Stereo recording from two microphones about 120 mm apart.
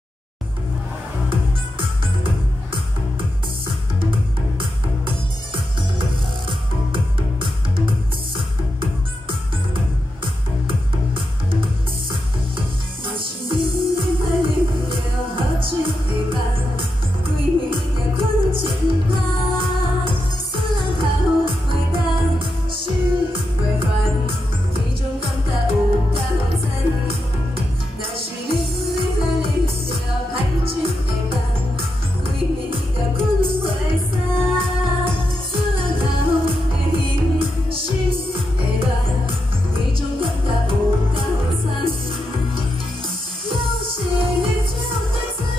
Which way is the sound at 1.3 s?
45° right (ahead or behind).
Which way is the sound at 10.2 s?
45° right (ahead or behind).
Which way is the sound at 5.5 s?
45° right (ahead or behind).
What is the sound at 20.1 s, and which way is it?
Music, 45° right (ahead or behind).